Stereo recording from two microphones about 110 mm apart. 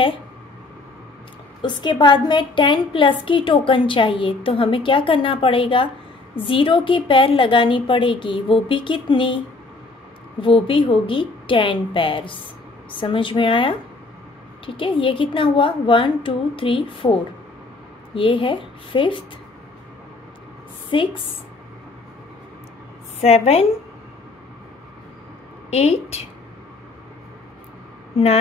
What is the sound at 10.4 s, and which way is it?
A woman's voice, 50° left (ahead or behind).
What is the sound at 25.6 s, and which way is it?
A woman's voice, 70° left (ahead or behind).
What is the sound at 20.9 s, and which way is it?
A woman's voice, 50° left (ahead or behind).